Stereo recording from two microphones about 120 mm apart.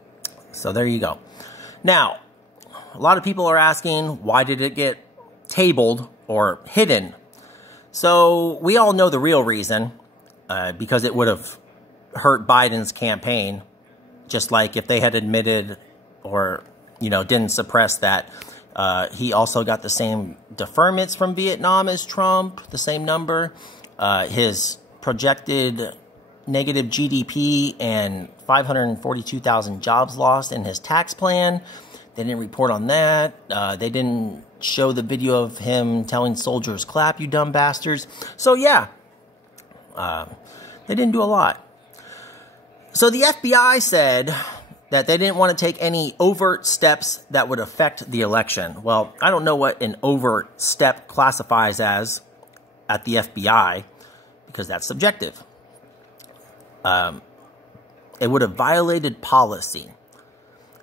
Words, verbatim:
So there you go. Now, a lot of people are asking, why did it get tabled or hidden? So we all know the real reason, uh, because it would have hurt Biden's campaign, just like if they had admitted or, you know, didn't suppress that. Uh, he also got the same deferments from Vietnam as Trump, the same number. Uh, his projected negative G D P and five hundred forty-two thousand jobs lost in his tax plan. They didn't report on that. Uh, they didn't show the video of him telling soldiers, clap, you dumb bastards. So, yeah, uh, they didn't do a lot. So the F B I said that they didn't want to take any overt steps that would affect the election. Well, I don't know what an overt step classifies as at the F B I, because that's subjective. Um, it would have violated policy.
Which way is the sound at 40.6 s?
25° left (ahead or behind).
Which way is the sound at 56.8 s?
30° left (ahead or behind).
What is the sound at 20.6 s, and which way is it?
Speech, 30° left (ahead or behind).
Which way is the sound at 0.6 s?
25° left (ahead or behind).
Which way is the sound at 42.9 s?
30° left (ahead or behind).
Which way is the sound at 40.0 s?
25° left (ahead or behind).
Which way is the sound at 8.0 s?
30° left (ahead or behind).